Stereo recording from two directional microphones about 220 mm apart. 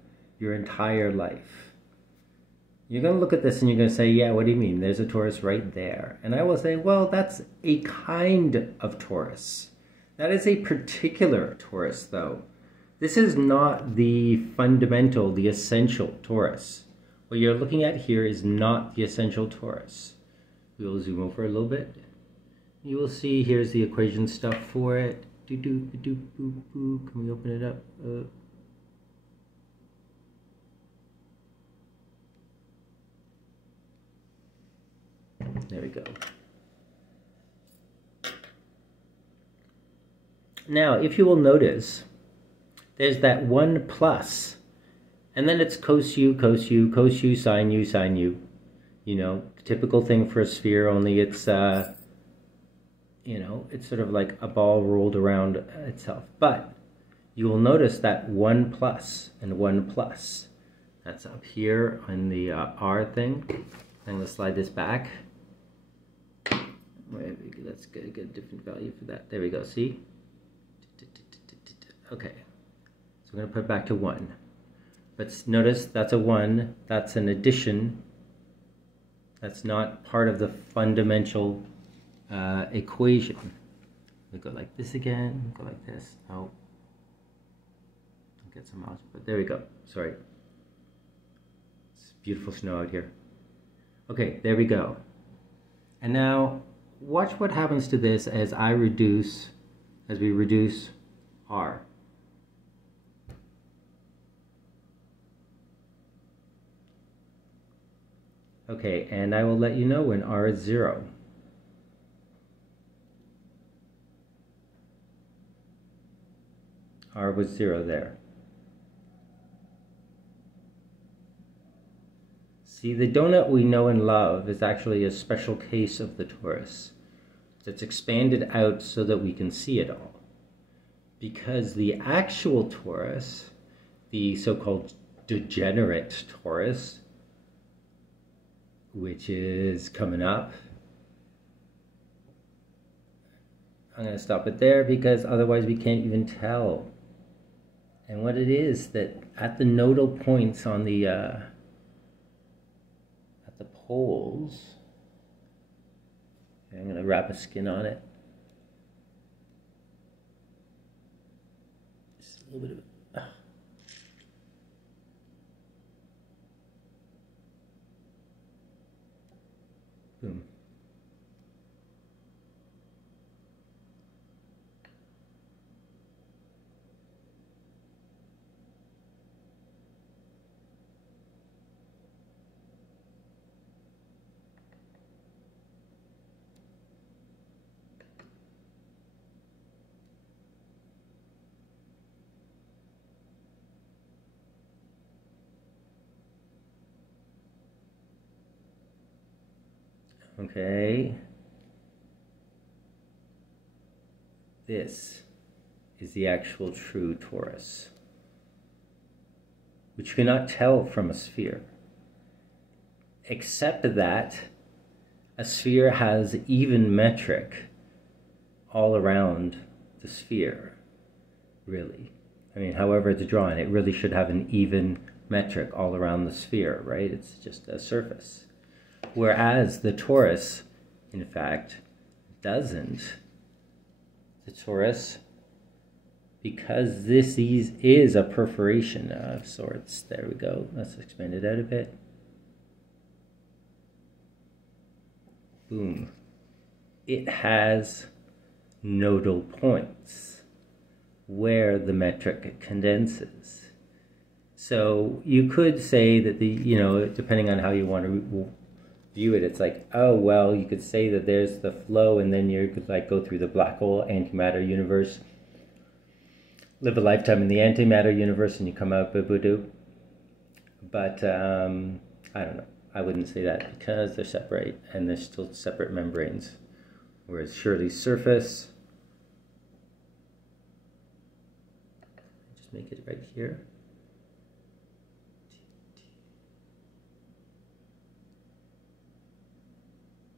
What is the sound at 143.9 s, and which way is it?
Speech, 15° right (ahead or behind).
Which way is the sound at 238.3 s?
10° right (ahead or behind).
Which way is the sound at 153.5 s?
10° right (ahead or behind).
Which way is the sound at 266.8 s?
5° right (ahead or behind).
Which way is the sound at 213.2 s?
10° right (ahead or behind).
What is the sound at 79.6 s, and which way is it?
Speech, 15° right (ahead or behind).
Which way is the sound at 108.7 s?
15° right (ahead or behind).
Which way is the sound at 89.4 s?
15° right (ahead or behind).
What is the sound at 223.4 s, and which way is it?
Speech, 10° right (ahead or behind).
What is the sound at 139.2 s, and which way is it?
Speech, 15° right (ahead or behind).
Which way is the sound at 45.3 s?
10° right (ahead or behind).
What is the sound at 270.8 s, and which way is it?
Speech, 5° right (ahead or behind).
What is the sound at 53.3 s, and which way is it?
Speech, 15° right (ahead or behind).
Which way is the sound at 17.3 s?
20° right (ahead or behind).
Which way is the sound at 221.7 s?
10° right (ahead or behind).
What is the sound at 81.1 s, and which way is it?
Speech, 30° right (ahead or behind).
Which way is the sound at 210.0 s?
10° right (ahead or behind).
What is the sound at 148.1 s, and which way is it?
Speech, 15° right (ahead or behind).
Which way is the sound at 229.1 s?
15° right (ahead or behind).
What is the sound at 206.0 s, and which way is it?
Speech, 10° right (ahead or behind).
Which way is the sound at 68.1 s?
5° right (ahead or behind).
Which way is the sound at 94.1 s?
20° right (ahead or behind).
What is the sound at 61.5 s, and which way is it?
Speech, 20° right (ahead or behind).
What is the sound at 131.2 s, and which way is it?
Speech, 15° right (ahead or behind).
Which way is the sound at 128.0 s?
15° right (ahead or behind).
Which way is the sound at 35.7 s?
15° right (ahead or behind).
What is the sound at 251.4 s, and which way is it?
Speech, 15° right (ahead or behind).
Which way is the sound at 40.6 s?
15° right (ahead or behind).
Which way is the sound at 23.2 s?
20° right (ahead or behind).